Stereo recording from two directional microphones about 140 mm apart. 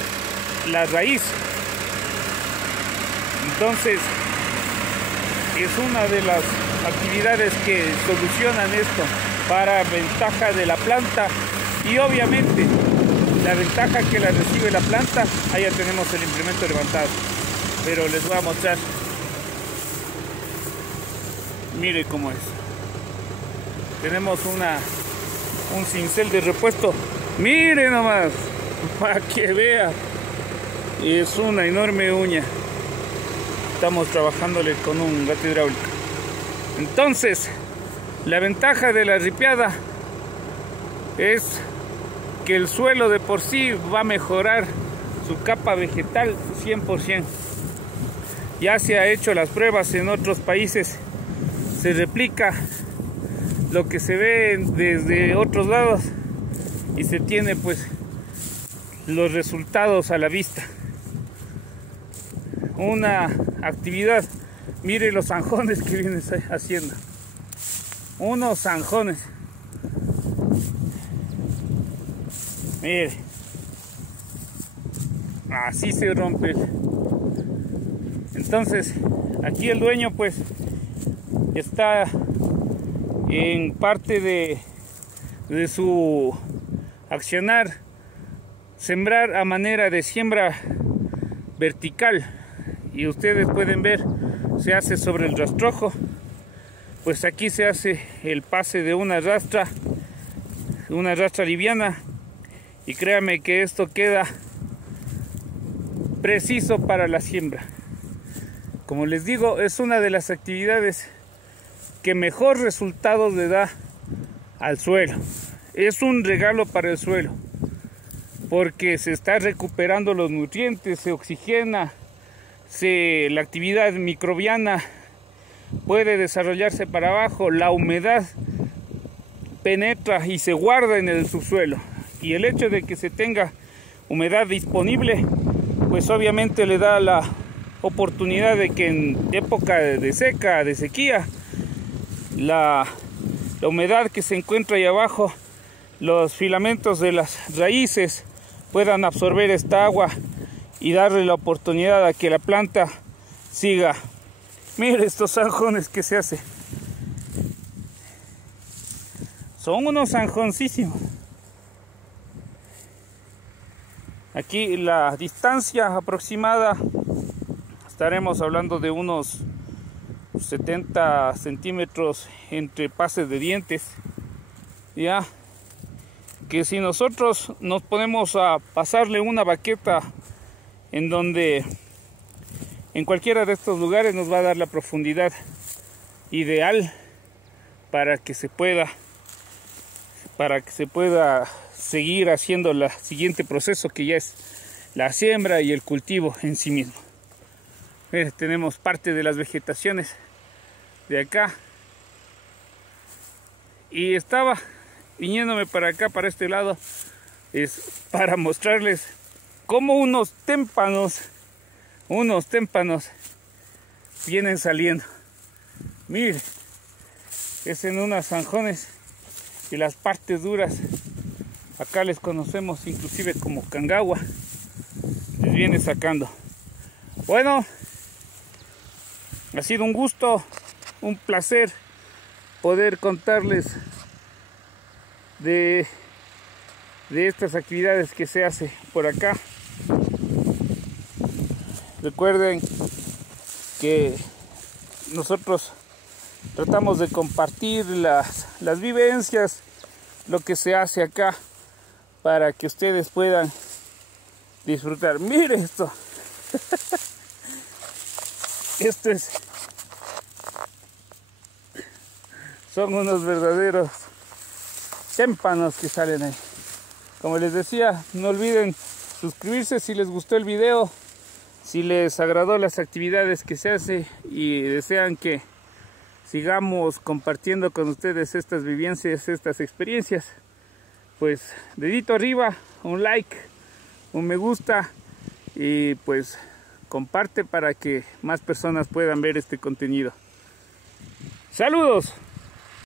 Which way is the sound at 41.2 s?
5° left (ahead or behind).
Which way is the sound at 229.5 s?
15° left (ahead or behind).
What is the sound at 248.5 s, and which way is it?
Dog, 10° left (ahead or behind).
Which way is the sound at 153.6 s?
Centre (ahead or behind).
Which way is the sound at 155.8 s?
15° left (ahead or behind).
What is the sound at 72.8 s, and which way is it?
Speech, 5° left (ahead or behind).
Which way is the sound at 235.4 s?
20° left (ahead or behind).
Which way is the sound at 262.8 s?
20° left (ahead or behind).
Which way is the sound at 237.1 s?
20° left (ahead or behind).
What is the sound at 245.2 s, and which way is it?
Speech, 10° left (ahead or behind).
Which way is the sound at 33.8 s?
20° left (ahead or behind).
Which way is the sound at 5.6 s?
5° left (ahead or behind).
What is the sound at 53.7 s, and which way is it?
Speech, 10° right (ahead or behind).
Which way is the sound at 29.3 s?
40° right (ahead or behind).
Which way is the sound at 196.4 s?
15° left (ahead or behind).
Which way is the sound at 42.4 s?
10° left (ahead or behind).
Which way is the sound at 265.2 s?
25° left (ahead or behind).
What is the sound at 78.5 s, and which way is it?
Speech, 10° left (ahead or behind).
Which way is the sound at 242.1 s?
20° left (ahead or behind).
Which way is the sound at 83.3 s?
5° left (ahead or behind).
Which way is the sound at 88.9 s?
5° left (ahead or behind).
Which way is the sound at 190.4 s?
Centre (ahead or behind).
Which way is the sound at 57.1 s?
5° left (ahead or behind).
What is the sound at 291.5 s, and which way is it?
Speech, 10° left (ahead or behind).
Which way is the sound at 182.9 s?
5° right (ahead or behind).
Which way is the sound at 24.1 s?
5° left (ahead or behind).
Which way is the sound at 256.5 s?
25° left (ahead or behind).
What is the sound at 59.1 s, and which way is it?
Speech, centre (ahead or behind).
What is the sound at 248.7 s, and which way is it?
Speech, 25° left (ahead or behind).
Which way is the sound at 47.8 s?
45° left (ahead or behind).